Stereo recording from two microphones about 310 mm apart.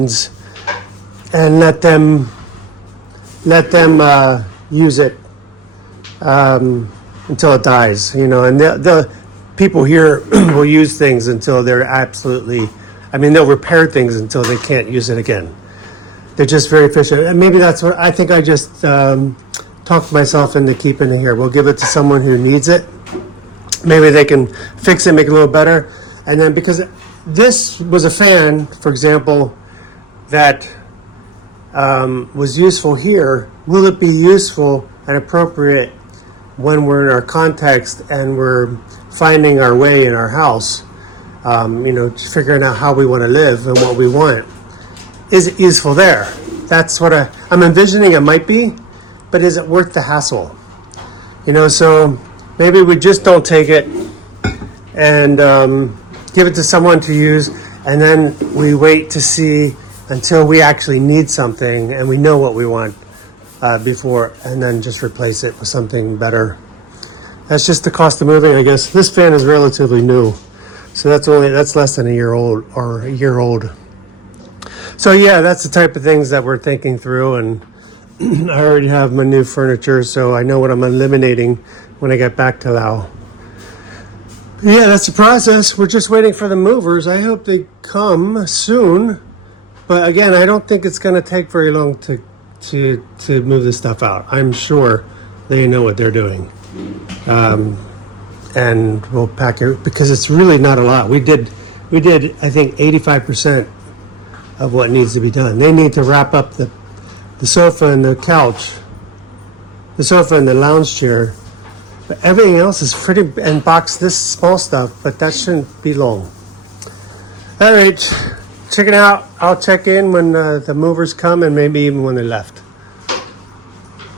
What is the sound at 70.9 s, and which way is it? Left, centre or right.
Speech, centre.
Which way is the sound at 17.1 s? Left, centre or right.
Centre.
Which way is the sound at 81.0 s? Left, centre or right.
Centre.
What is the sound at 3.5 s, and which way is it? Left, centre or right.
A man's voice, centre.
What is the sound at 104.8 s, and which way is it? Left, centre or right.
Speech, centre.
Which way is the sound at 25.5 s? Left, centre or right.
Centre.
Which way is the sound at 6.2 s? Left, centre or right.
Centre.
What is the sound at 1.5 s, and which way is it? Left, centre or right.
A man's voice, centre.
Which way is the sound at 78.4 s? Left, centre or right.
Centre.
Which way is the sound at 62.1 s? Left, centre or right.
Centre.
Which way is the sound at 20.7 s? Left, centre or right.
Centre.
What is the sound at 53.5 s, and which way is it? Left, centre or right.
A man's voice, centre.